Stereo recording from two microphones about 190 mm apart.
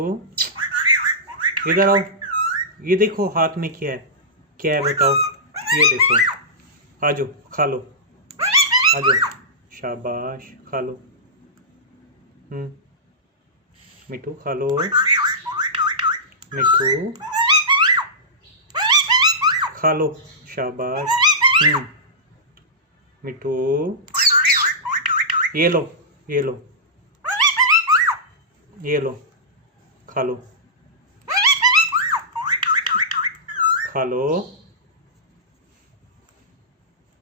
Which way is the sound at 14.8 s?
25° right (ahead or behind).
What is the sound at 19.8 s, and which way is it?
Speech, 50° right (ahead or behind).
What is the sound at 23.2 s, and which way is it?
Speech, 50° right (ahead or behind).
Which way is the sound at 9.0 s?
20° right (ahead or behind).